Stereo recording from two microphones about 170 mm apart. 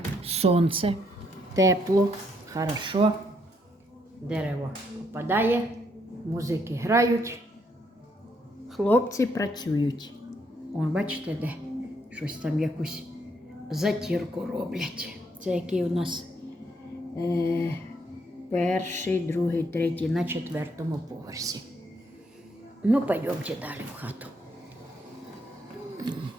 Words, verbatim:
сонце, тепло, хорошо. Дерево опадає, музики грають, хлопці працюють. Вон, бачите, де щось там якусь затірку роблять. Це який у нас е, перший, другий, третій, на четвертому поверсі. Ну, пойдемте далі в хату.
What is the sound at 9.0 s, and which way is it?
Speech, 20° left (ahead or behind).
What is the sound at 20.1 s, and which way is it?
Speech, 10° right (ahead or behind).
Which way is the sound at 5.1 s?
10° right (ahead or behind).